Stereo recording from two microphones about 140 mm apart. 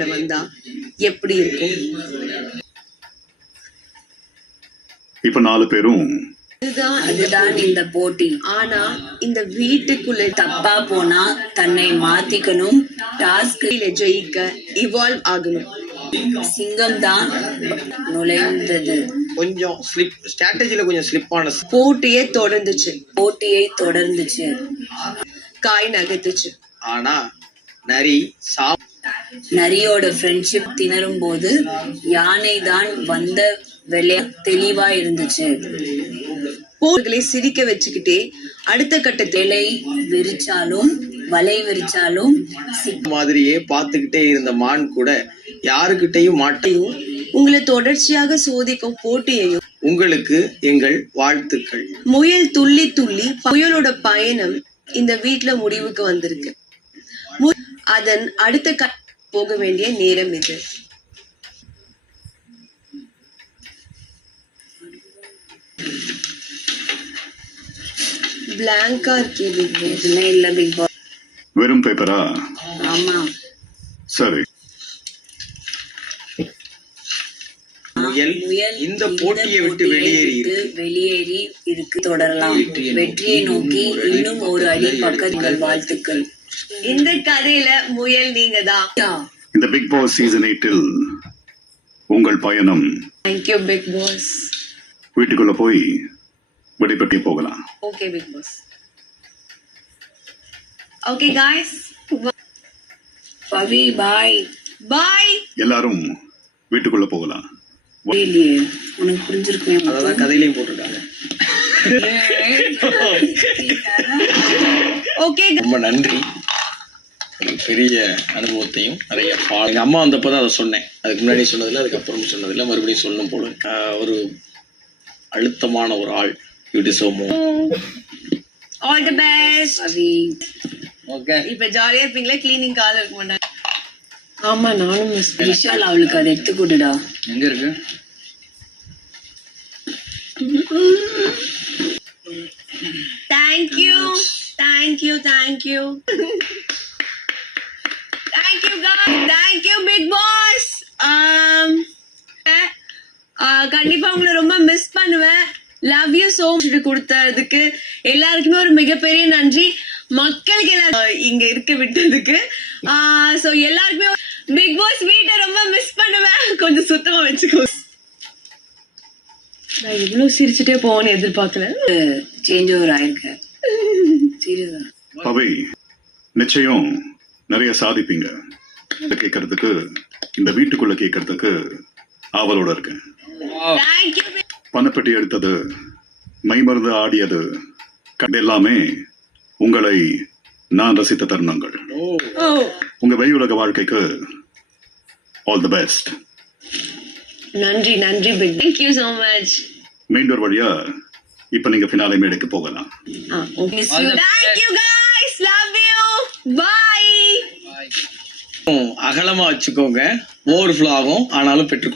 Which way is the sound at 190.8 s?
10° right (ahead or behind).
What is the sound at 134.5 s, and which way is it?
Speech, 10° right (ahead or behind).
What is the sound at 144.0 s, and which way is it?
Music, 10° right (ahead or behind).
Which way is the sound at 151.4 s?
10° right (ahead or behind).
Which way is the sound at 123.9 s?
10° right (ahead or behind).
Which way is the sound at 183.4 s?
10° right (ahead or behind).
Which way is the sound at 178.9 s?
10° right (ahead or behind).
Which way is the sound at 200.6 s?
10° right (ahead or behind).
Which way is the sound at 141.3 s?
10° right (ahead or behind).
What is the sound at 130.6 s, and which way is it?
Music, 10° right (ahead or behind).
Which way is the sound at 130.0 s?
10° right (ahead or behind).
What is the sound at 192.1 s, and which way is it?
Speech, 10° right (ahead or behind).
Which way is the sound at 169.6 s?
10° right (ahead or behind).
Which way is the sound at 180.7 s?
10° right (ahead or behind).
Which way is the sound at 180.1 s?
10° right (ahead or behind).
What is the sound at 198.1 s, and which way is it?
Speech, 10° right (ahead or behind).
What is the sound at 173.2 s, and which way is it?
Laughter, 10° right (ahead or behind).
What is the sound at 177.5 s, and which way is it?
Speech, 10° right (ahead or behind).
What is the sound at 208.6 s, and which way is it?
Speech, centre (ahead or behind).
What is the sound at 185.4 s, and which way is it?
Speech, 15° left (ahead or behind).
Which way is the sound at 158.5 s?
10° right (ahead or behind).